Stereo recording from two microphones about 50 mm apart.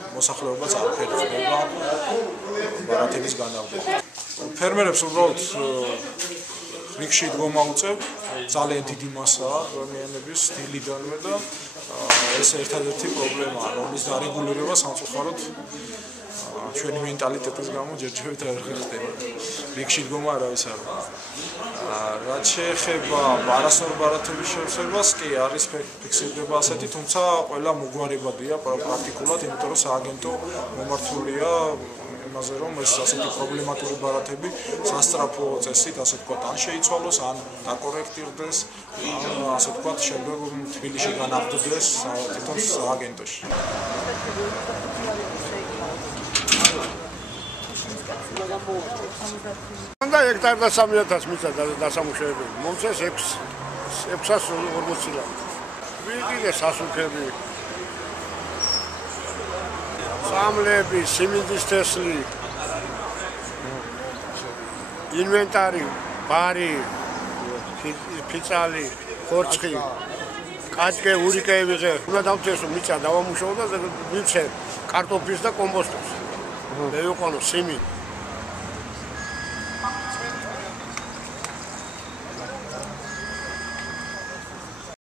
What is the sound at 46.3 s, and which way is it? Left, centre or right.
Bird, centre.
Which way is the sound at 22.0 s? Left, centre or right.
Centre.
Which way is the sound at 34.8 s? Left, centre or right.
Centre.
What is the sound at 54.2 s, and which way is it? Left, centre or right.
Speech, centre.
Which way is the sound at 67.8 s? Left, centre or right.
Centre.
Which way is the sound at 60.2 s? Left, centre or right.
Centre.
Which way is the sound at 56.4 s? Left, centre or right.
Centre.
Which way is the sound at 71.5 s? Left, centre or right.
Centre.